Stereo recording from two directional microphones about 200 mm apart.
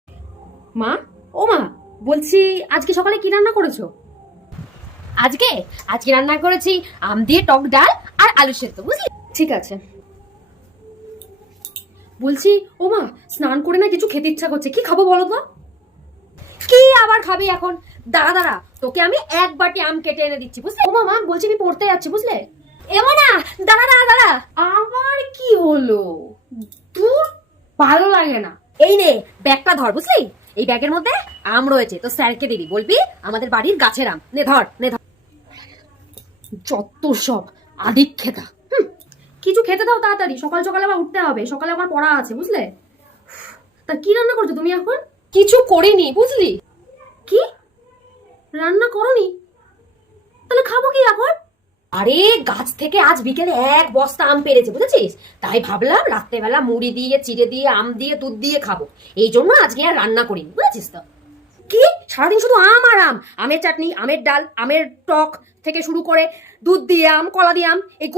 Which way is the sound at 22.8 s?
10° right (ahead or behind).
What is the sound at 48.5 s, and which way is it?
A woman's voice, 5° right (ahead or behind).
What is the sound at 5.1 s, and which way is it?
A woman's voice, 20° right (ahead or behind).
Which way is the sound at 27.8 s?
15° right (ahead or behind).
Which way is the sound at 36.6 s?
20° right (ahead or behind).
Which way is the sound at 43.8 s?
5° right (ahead or behind).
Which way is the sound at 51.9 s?
20° right (ahead or behind).